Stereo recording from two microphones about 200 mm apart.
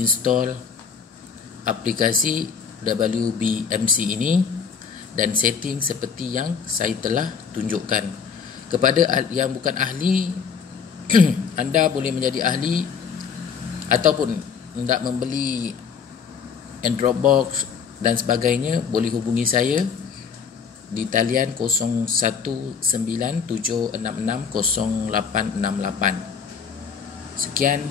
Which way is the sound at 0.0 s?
40° right (ahead or behind).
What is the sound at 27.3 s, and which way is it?
Speech, 45° right (ahead or behind).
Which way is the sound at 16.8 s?
45° right (ahead or behind).